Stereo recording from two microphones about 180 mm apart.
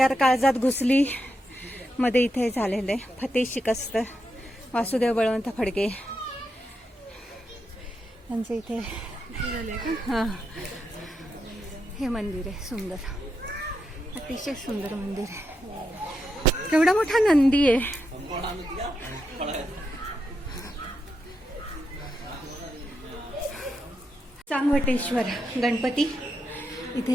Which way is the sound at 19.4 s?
35° right (ahead or behind).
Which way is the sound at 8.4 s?
5° right (ahead or behind).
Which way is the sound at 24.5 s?
10° left (ahead or behind).